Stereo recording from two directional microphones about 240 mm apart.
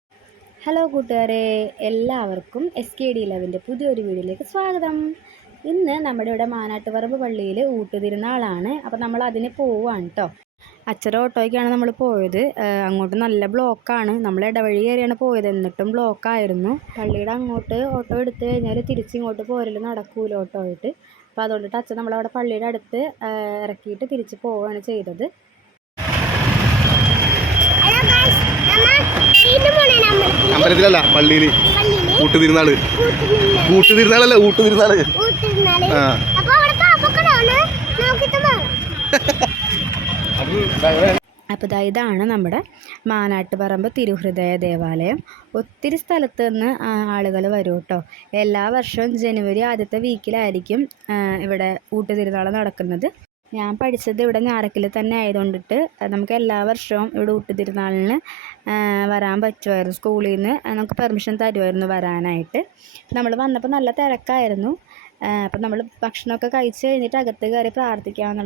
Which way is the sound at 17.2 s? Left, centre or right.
Right.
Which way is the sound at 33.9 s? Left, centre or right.
Centre.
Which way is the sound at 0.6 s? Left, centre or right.
Right.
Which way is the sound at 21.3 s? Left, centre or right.
Centre.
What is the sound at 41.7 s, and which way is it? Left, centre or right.
Speech, right.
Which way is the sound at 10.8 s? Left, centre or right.
Right.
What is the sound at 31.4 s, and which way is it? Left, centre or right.
Speech, centre.